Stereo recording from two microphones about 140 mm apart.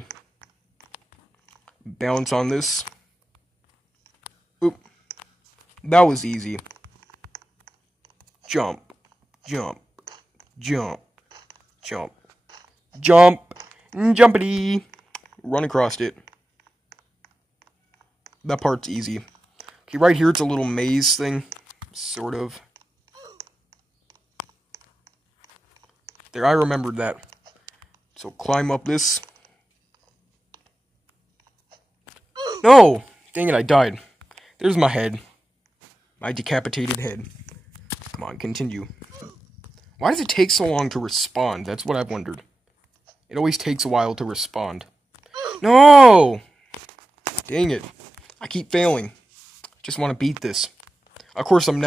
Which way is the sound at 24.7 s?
25° right (ahead or behind).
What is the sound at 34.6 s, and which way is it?
Speech, 5° right (ahead or behind).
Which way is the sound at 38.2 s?
Centre (ahead or behind).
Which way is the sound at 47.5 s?
5° left (ahead or behind).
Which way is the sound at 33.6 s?
Centre (ahead or behind).